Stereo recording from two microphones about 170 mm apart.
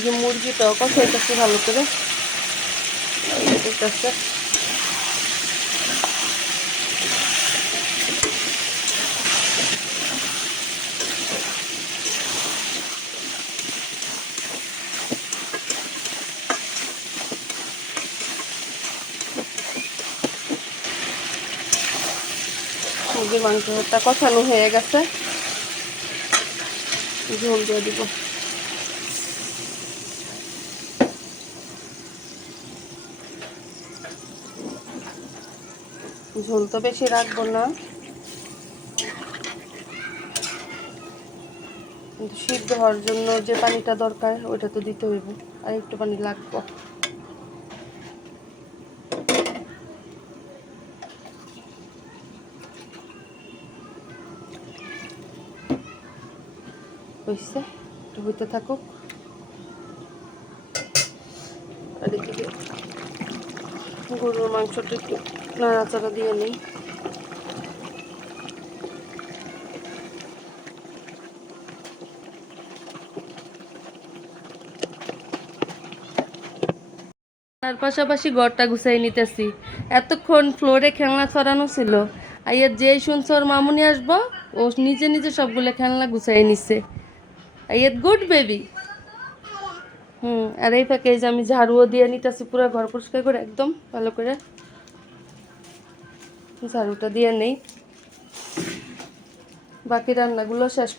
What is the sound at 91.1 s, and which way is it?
A woman's voice, centre (ahead or behind).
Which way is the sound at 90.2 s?
10° left (ahead or behind).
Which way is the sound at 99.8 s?
20° left (ahead or behind).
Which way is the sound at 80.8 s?
10° left (ahead or behind).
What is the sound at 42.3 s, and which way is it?
Stir, 15° left (ahead or behind).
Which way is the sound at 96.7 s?
15° left (ahead or behind).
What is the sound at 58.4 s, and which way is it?
Stir, 15° left (ahead or behind).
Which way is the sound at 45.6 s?
15° left (ahead or behind).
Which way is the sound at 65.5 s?
10° left (ahead or behind).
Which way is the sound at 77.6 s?
10° left (ahead or behind).